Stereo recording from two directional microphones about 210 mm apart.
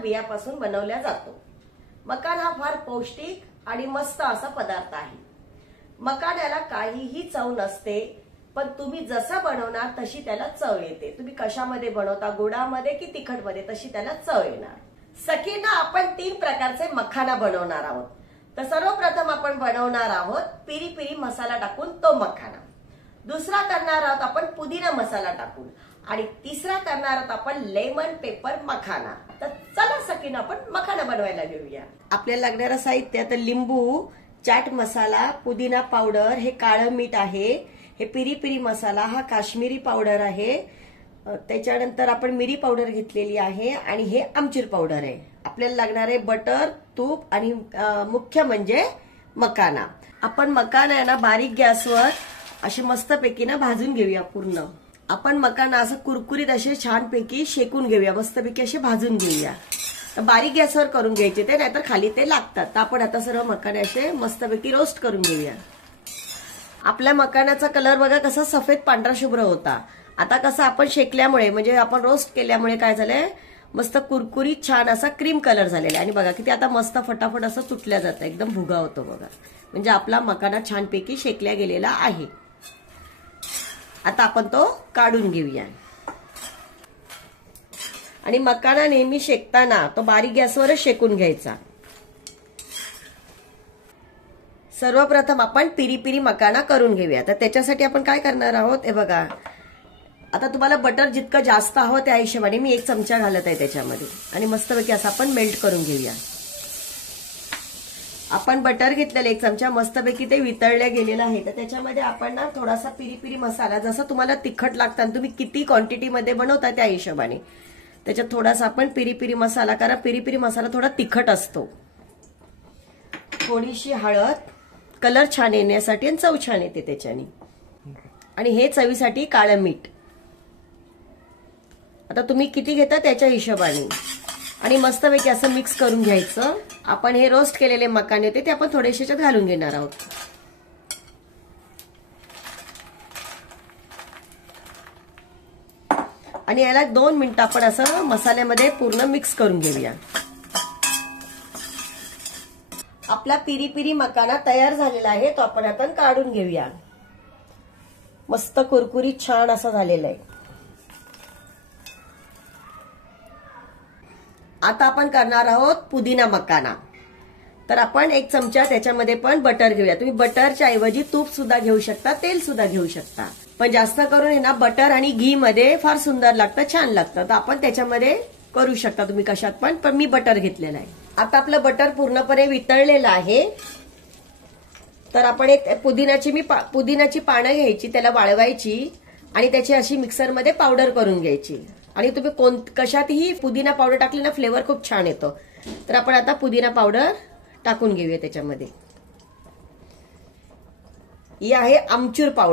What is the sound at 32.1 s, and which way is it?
A woman's voice, 45° left (ahead or behind).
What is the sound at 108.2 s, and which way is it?
A woman's voice, 55° left (ahead or behind).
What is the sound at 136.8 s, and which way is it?
A woman's voice, 55° left (ahead or behind).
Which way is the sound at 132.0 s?
55° left (ahead or behind).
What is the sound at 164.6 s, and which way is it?
Speech, 55° left (ahead or behind).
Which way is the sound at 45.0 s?
50° left (ahead or behind).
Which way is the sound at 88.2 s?
50° left (ahead or behind).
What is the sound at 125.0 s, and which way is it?
A woman's voice, 55° left (ahead or behind).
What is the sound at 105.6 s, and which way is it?
Speech, 55° left (ahead or behind).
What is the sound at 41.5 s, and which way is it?
A woman's voice, 45° left (ahead or behind).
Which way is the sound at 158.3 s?
30° left (ahead or behind).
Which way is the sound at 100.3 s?
45° left (ahead or behind).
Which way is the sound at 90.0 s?
50° left (ahead or behind).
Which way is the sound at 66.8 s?
55° left (ahead or behind).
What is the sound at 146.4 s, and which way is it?
A woman's voice, 55° left (ahead or behind).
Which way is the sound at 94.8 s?
55° left (ahead or behind).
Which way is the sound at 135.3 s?
55° left (ahead or behind).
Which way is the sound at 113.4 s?
55° left (ahead or behind).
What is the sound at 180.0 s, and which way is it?
Speech, 45° left (ahead or behind).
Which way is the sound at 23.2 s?
Centre (ahead or behind).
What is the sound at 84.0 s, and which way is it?
A woman's voice, 50° left (ahead or behind).